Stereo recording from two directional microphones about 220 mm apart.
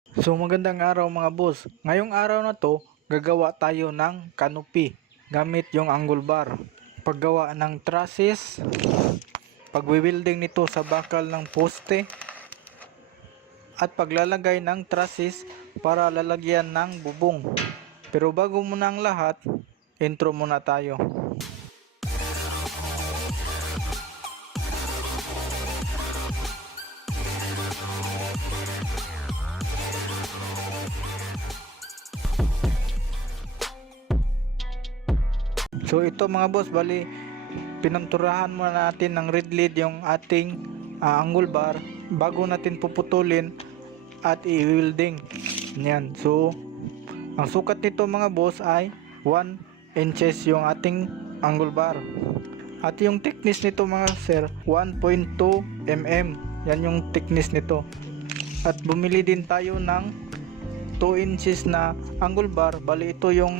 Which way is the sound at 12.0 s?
5° left (ahead or behind).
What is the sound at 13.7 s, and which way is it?
A man's voice, 50° right (ahead or behind).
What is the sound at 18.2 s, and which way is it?
A man's voice, 50° right (ahead or behind).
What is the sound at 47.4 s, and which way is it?
Speech, 45° right (ahead or behind).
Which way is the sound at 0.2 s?
40° right (ahead or behind).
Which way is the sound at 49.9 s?
50° right (ahead or behind).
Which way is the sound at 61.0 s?
45° right (ahead or behind).